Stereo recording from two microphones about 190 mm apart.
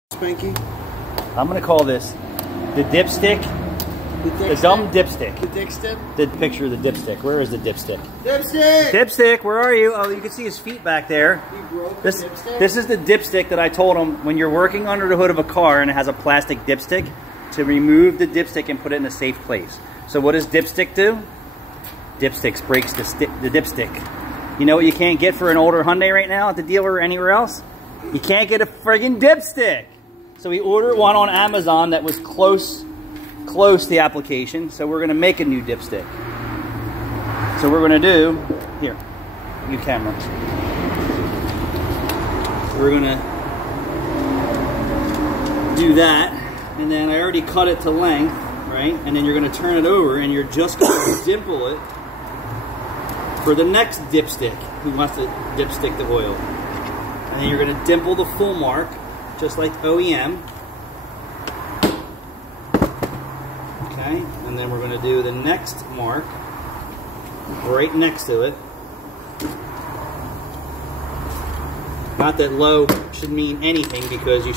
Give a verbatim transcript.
Spanky? I'm going to call this the dipstick. The, the dumb dipstick. The dipstick? The picture of the dipstick. Where is the dipstick? Dipstick! Dipstick, where are you? Oh, you can see his feet back there. He broke this, the dipstick? This is the dipstick that I told him when you're working under the hood of a car and it has a plastic dipstick, to remove the dipstick and put it in a safe place. So what does dipstick do? Dipsticks breaks the, the dipstick. You know what you can't get for an older Hyundai right now at the dealer or anywhere else? You can't get a friggin' dipstick. So we ordered one on Amazon that was close close to the application, so we're going to make a new dipstick. So we're going to do, here, new camera. We're going to do that, and then I already cut it to length, right? And then you're going to turn it over, and you're just going to dimple it for the next dipstick who wants to dipstick the oil. And then you're going to dimple the full mark, just like O E M. Okay, and then we're going to do the next mark right next to it. Not that low should mean anything, because you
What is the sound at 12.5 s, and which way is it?
Speech, 10° left (ahead or behind).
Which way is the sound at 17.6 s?
15° left (ahead or behind).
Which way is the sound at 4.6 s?
5° left (ahead or behind).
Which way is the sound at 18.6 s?
10° left (ahead or behind).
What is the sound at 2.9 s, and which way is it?
Speech, 5° left (ahead or behind).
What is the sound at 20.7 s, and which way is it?
Speech, 10° left (ahead or behind).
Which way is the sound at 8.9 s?
10° left (ahead or behind).